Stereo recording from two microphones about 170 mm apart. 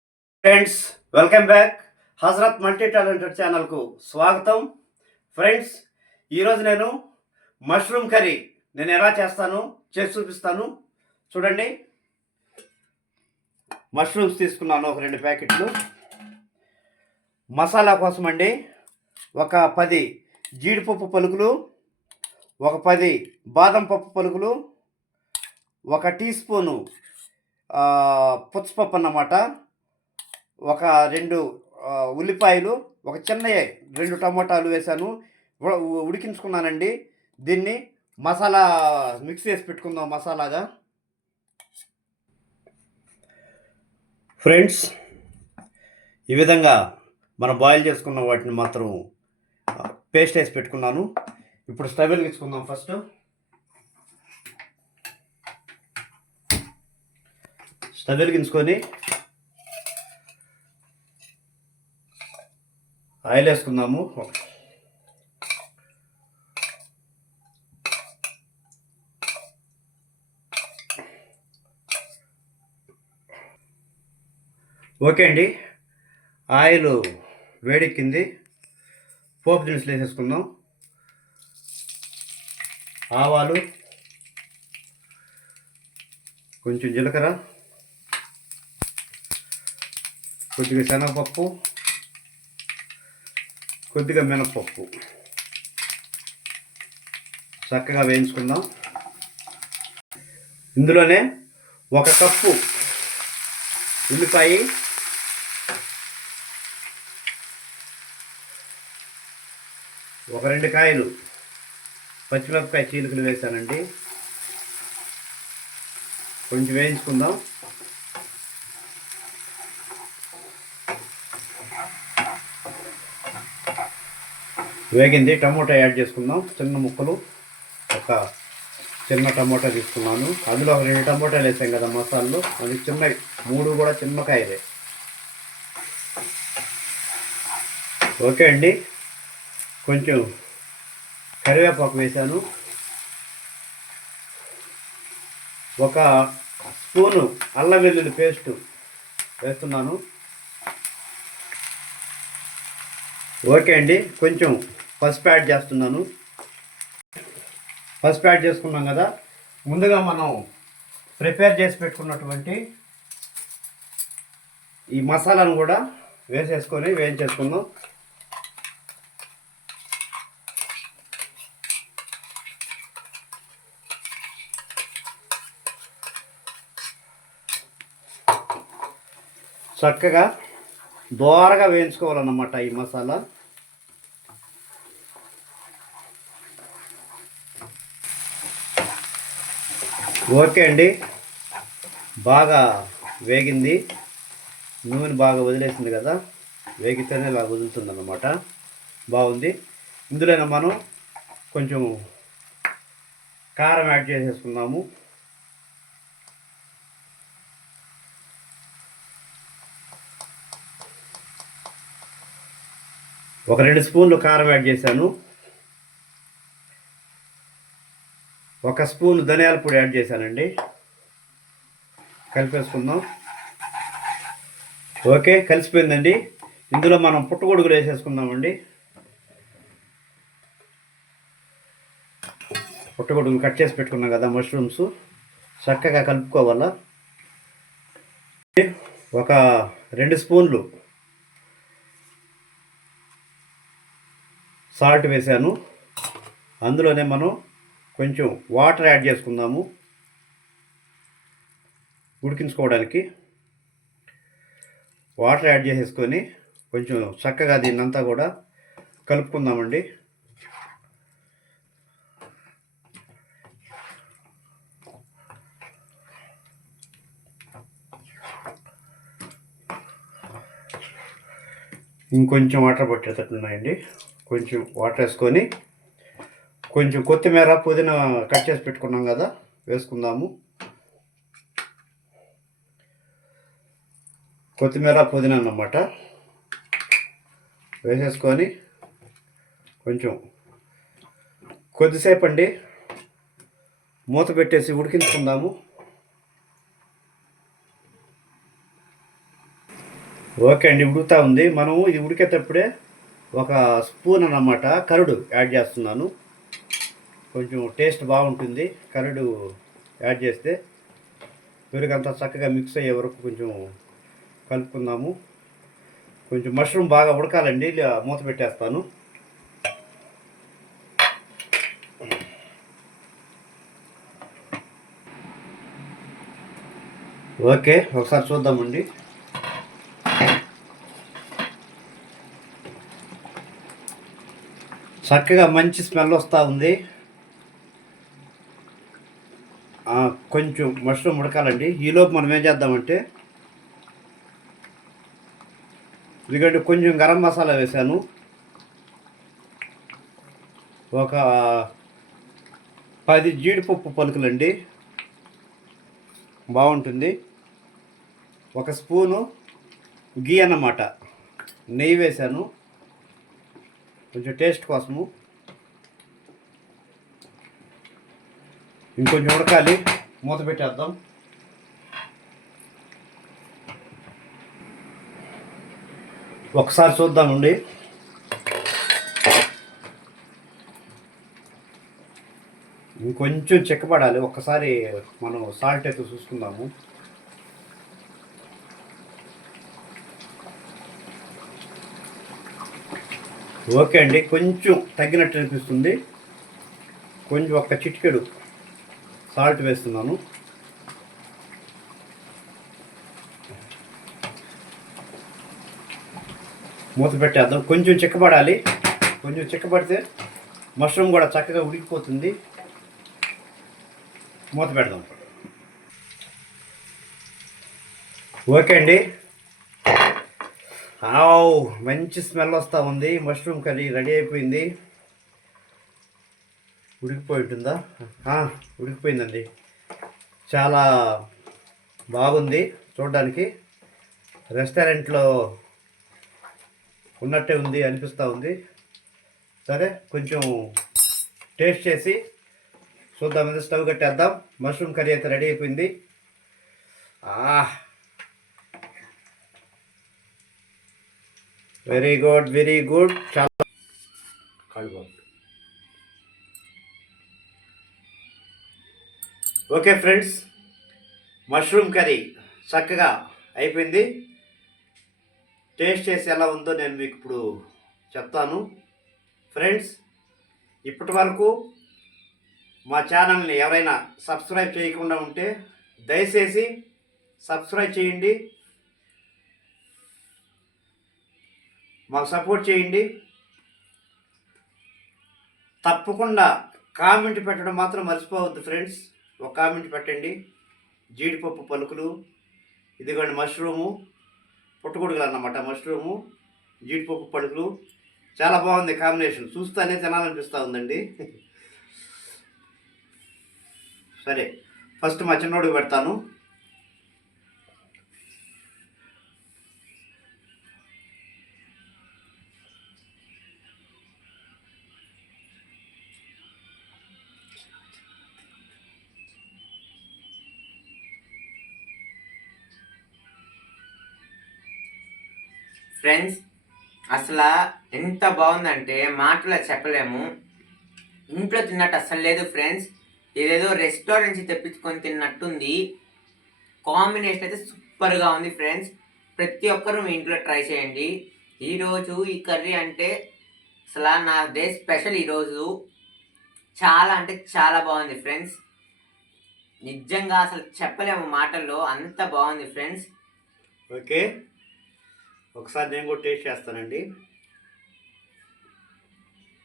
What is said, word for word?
Friends, welcome back. Hazrat multi talented ఛానల్కు స్వాగతం. Friends, ఈరోజు నేను మష్రూమ్ కర్రీ నేను ఎలా చేస్తాను చేసి చూపిస్తాను. చూడండి, మష్రూమ్స్ తీసుకున్నాను ఒక రెండు ప్యాకెట్లు. మసాలా కోసం అండి ఒక పది జీడిపప్పు పలుకులు, ఒక పది బాదం పప్పు పలుకులు, ఒక టీ స్పూను పుచ్చపప్పు అన్నమాట, ఒక రెండు ఉల్లిపాయలు, ఒక చిన్న రెండు టమోటాలు వేసాను, ఉడికించుకున్నానండి. దీన్ని మసాలా మిక్స్ చేసి పెట్టుకుందాం మసాలాగా. ఫ్రెండ్స్, ఈ విధంగా మనం బాయిల్ చేసుకున్న వాటిని మాత్రం పేస్ట్ వేసి పెట్టుకున్నాను. ఇప్పుడు స్టవ్ వెలిగించుకుందాం. ఫస్ట్ స్టవ్ వెలిగించుకొని ఆయిల్ వేసుకుందాము. ఓకే అండి, ఆయిల్ వేడెక్కింది. పోపు దినుసులు వేసేసుకుందాం. ఆవాలు, కొంచెం జీలకర్ర, కొద్దిగా శనగపప్పు, కొద్దిగా మినపప్పు చక్కగా వేయించుకుందాం. ఇందులోనే ఒక కప్పు ఉల్లిపాయ, ఒక రెండు కాయలు పచ్చిమిరపకాయ చీలికలు వేసానండి. కొంచెం వేయించుకుందాం. వేగింది. టమోటా యాడ్ చేసుకుందాం. చిన్న ముక్కలు ఒక చిన్న టమోటా తీసుకున్నాను. అందులో ఒక రెండు టమోటాలు వేసాం కదా మసాలాలు, అది చిన్న మూడు కూడా చిన్న కాయలే. ఓకే అండి, కొంచెం కరివేపాకు వేసాను. ఒక స్పూను అల్లం వెల్లుల్లి పేస్టు వేస్తున్నాను. ఓకే అండి, కొంచెం పసుపు యాడ్ చేస్తున్నాను. పసుపు యాడ్ చేసుకున్నాం కదా, ముందుగా మనం ప్రిపేర్ చేసి పెట్టుకున్నటువంటి ఈ మసాలాను కూడా వేసేసుకొని వేయించేసుకుందాం. చక్కగా దోరగా వేయించుకోవాలన్నమాట ఈ మసాలా. ఓకే అండి, బాగా వేగింది. నూనె బాగా వదిలేసింది కదా, వేగితేనే బాగా వదులుతుంది అన్నమాట. బాగుంది. ఇందులోనే మనం కొంచెం కారం యాడ్ చేసేసుకున్నాము. ఒక రెండు స్పూన్లు కారం యాడ్ చేశాను. ఒక స్పూన్ ధనియాల పొడి యాడ్ చేశానండి. కలిపేసుకుందాం. ఓకే, కలిసిపోయిందండి. ఇందులో మనం పుట్టగొడుగులు వేసేసుకుందామండి. పుట్టగొడుగులు కట్ చేసి పెట్టుకున్నాం కదా మష్రూమ్స్, చక్కగా కలుపుకోవాలా. ఒక రెండు స్పూన్లు సాల్ట్ వేసాను. అందులోనే మనం కొంచెం వాటర్ యాడ్ చేసుకుందాము ఉడికించుకోవడానికి. వాటర్ యాడ్ చేసేసుకొని కొంచెం చక్కగా దీన్నంతా కూడా కలుపుకుందామండి. ఇంకొంచెం వాటర్ పట్టేటట్టున్నాయండి. కొంచెం వాటర్ వేసుకొని కొంచెం కొత్తిమీర పుదీనా కట్ చేసి పెట్టుకున్నాం కదా వేసుకుందాము. కొత్తిమీర పుదీనా అన్నమాట వేసేసుకొని కొంచెం కొద్దిసేపు అండి మూత పెట్టేసి ఉడికించుకుందాము. ఓకే అండి, ఉడుకుతూ ఉంది. మనం ఇది ఉడికేటప్పుడే ఒక స్పూన్ అన్నమాట కరుడు యాడ్ చేస్తున్నాను. కొంచెం టేస్ట్ బాగుంటుంది కరుడు యాడ్ చేస్తే. పెరుగంతా చక్కగా మిక్స్ అయ్యే వరకు కొంచెం కలుపుకుందాము. కొంచెం మష్రూమ్ బాగా ఉడకాలండి, మూత పెట్టేస్తాను. ఓకే, ఒకసారి చూద్దామండి. చక్కగా మంచి స్మెల్ వస్తూ ఉంది. కొంచెం మష్రూమ్ ఉడకాలండి. ఈలోపు మనం ఏం చేద్దామంటే ఎందుకంటే కొంచెం గరం మసాలా వేసాను. ఒక పది జీడిపప్పు పలుకులండి, బాగుంటుంది. ఒక స్పూను గీ అన్నమాట, నెయ్యి వేసాను కొంచెం టేస్ట్ కోసము. ఇంకొంచెం ఉడకాలి, మూత పెట్టేద్దాం. ఒకసారి చూద్దామండి. ఇంకొంచెం చిక్కబడాలి. ఒక్కసారి మనం సాల్ట్ అయితే చూసుకుందాము. ఓకే అండి, కొంచెం తగ్గినట్టు అనిపిస్తుంది. కొంచెం ఒక్క చిటికెడు సాల్ట్ వేస్తున్నాను. మూత పెట్టేద్దాం. కొంచెం చిక్కబడాలి. కొంచెం చిక్కబడితే మష్రూమ్ కూడా చక్కగా ఉడికిపోతుంది. మూత పెడదాం. ఓకే అండి, ఆవ్ మంచి స్మెల్ వస్తూ ఉంది. మష్రూమ్ కర్రీ రెడీ అయిపోయింది. ఉడికిపోయి ఉంటుందా? ఉడికిపోయిందండి. చాలా బాగుంది చూడడానికి. రెస్టారెంట్లో ఉన్నట్టే ఉంది అనిపిస్తూ ఉంది. సరే, కొంచెం టేస్ట్ చేసి చూద్దాం. మీద స్టవ్ కట్టేద్దాం. మష్రూమ్ కర్రీ అయితే రెడీ అయిపోయింది. Very good, very good. చాలా ఓకే ఫ్రెండ్స్, మష్రూమ్ కర్రీ చక్కగా అయిపోయింది. టేస్ట్ చేసి ఎలా ఉందో నేను మీకు ఇప్పుడు చెప్తాను. ఫ్రెండ్స్, ఇప్పటి వరకు మా ఛానల్ని ఎవరైనా సబ్స్క్రైబ్ చేయకుండా ఉంటే దయచేసి సబ్స్క్రైబ్ చేయండి, మాకు సపోర్ట్ చేయండి. తప్పకుండా కామెంట్ పెట్టడం మాత్రం మర్చిపోవద్దు ఫ్రెండ్స్. ఒక కామెంట్ పెట్టండి. జీడిపప్పు పలుకులు, ఇదిగోండి మష్రూము, పుట్టగొడుగులు అన్నమాట. మష్రూము, జీడిపప్పు పలుకులు చాలా బాగుంది కాంబినేషన్. చూస్తేనే తినాలనిపిస్తూ ఉందండి. సరే, ఫస్ట్ మా చిన్నోడికి పెడతాను. ఫ్రెండ్స్, అసలు ఎంత బాగుందంటే మాటలో చెప్పలేము. ఇంట్లో తిన్నట్టు అసలు లేదు ఫ్రెండ్స్. ఏదేదో రెస్టారెంట్ నుంచి తెప్పించుకొని తిన్నట్టుంది. కాంబినేషన్ అయితే సూపర్గా ఉంది ఫ్రెండ్స్. ప్రతి ఒక్కరూ మీ ఇంట్లో ట్రై చేయండి. ఈరోజు ఈ కర్రీ అంటే అసలు నా డే స్పెషల్. ఈరోజు చాలా అంటే చాలా బాగుంది ఫ్రెండ్స్. నిజంగా అసలు చెప్పలేము మాటల్లో, అంత బాగుంది ఫ్రెండ్స్. ఓకే, ఒకసారి నేను కూడా టేస్ట్ చేస్తానండి.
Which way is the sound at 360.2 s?
45° right (ahead or behind).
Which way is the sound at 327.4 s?
45° right (ahead or behind).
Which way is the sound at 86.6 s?
55° right (ahead or behind).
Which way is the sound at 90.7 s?
60° right (ahead or behind).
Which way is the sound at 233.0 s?
35° right (ahead or behind).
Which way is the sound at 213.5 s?
55° right (ahead or behind).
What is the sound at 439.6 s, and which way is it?
Speech, 40° right (ahead or behind).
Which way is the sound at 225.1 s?
45° right (ahead or behind).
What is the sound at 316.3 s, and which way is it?
Speech, 40° right (ahead or behind).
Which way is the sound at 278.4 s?
50° right (ahead or behind).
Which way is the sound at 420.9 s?
35° right (ahead or behind).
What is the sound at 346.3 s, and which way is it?
Speech, 40° right (ahead or behind).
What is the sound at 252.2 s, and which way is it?
Speech, 50° right (ahead or behind).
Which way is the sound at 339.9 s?
40° right (ahead or behind).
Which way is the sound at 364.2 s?
45° right (ahead or behind).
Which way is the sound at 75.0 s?
50° right (ahead or behind).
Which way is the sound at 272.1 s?
40° right (ahead or behind).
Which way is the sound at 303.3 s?
50° right (ahead or behind).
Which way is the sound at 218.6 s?
50° right (ahead or behind).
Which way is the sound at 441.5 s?
40° right (ahead or behind).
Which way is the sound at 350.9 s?
45° right (ahead or behind).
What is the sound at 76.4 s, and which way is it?
Speech, 60° right (ahead or behind).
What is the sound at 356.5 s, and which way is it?
Speech, 30° right (ahead or behind).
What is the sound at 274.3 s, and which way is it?
Speech, 35° right (ahead or behind).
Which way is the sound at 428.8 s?
30° right (ahead or behind).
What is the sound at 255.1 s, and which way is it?
Speech, 50° right (ahead or behind).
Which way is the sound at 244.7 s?
50° right (ahead or behind).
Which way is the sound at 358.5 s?
50° right (ahead or behind).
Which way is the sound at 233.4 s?
45° right (ahead or behind).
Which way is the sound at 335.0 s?
40° right (ahead or behind).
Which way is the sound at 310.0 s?
45° right (ahead or behind).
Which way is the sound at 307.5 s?
45° right (ahead or behind).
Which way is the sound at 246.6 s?
50° right (ahead or behind).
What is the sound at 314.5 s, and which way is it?
Speech, 45° right (ahead or behind).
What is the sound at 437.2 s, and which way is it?
Speech, 40° right (ahead or behind).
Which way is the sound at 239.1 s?
50° right (ahead or behind).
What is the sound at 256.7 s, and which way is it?
Speech, 50° right (ahead or behind).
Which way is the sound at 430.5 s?
40° right (ahead or behind).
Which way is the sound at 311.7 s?
40° right (ahead or behind).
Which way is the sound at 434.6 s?
35° right (ahead or behind).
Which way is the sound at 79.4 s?
60° right (ahead or behind).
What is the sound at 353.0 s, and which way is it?
Speech, 45° right (ahead or behind).